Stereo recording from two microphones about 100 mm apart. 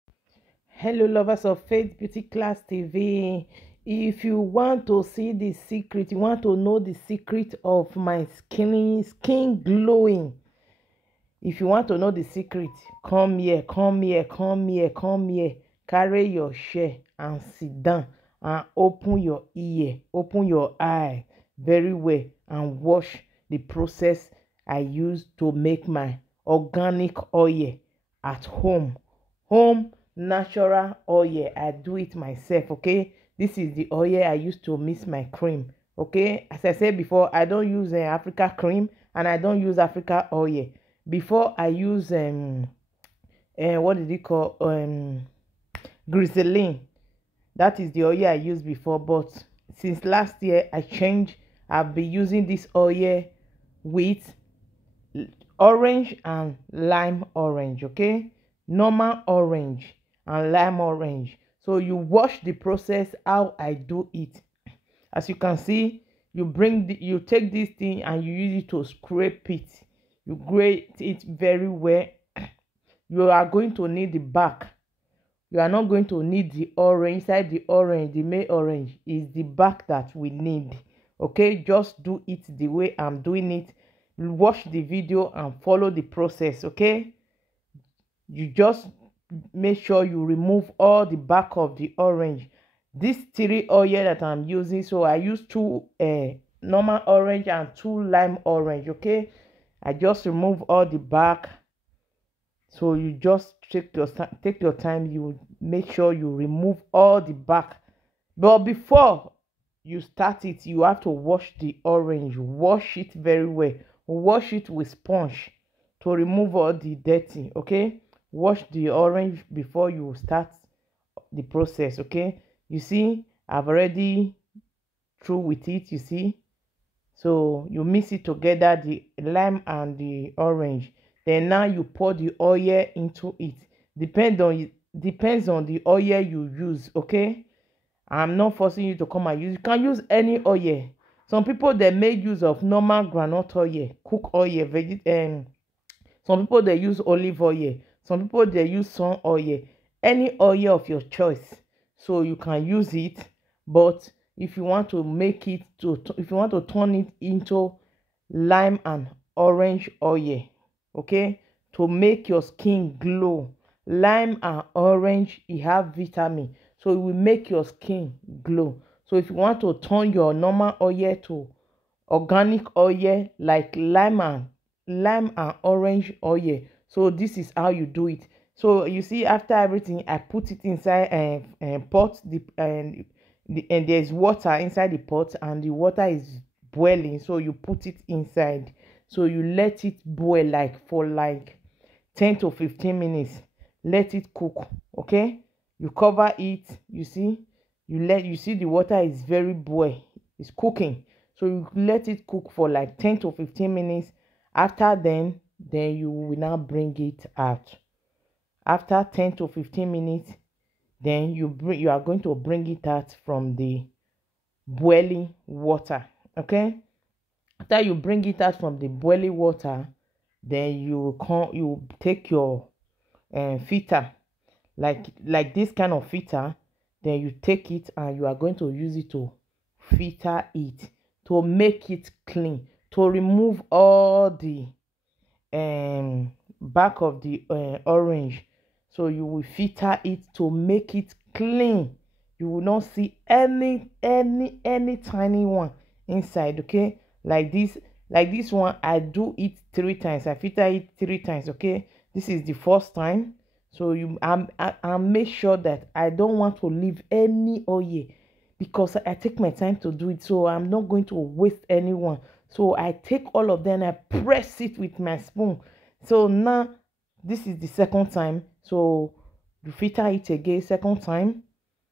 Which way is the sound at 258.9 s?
15° right (ahead or behind).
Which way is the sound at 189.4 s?
55° left (ahead or behind).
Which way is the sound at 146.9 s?
25° right (ahead or behind).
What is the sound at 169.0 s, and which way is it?
Speech, 5° right (ahead or behind).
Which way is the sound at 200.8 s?
20° right (ahead or behind).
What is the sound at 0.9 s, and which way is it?
Speech, 40° left (ahead or behind).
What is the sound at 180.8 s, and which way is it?
Speech, 25° right (ahead or behind).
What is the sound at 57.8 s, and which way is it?
Speech, 30° right (ahead or behind).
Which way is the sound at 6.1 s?
45° left (ahead or behind).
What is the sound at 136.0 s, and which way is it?
Speech, 25° right (ahead or behind).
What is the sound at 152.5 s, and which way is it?
Speech, 25° right (ahead or behind).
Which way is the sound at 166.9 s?
5° right (ahead or behind).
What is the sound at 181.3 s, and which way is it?
Speech, 25° right (ahead or behind).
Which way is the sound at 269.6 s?
20° right (ahead or behind).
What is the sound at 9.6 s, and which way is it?
Speech, 20° right (ahead or behind).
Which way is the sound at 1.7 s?
15° right (ahead or behind).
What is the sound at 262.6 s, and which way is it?
Speech, 15° right (ahead or behind).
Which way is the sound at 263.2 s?
45° left (ahead or behind).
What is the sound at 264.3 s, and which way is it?
A woman's voice, 20° right (ahead or behind).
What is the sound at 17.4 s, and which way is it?
A woman's voice, 30° left (ahead or behind).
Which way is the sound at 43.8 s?
25° right (ahead or behind).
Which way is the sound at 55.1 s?
30° right (ahead or behind).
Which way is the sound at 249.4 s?
20° right (ahead or behind).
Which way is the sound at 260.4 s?
40° left (ahead or behind).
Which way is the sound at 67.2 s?
25° right (ahead or behind).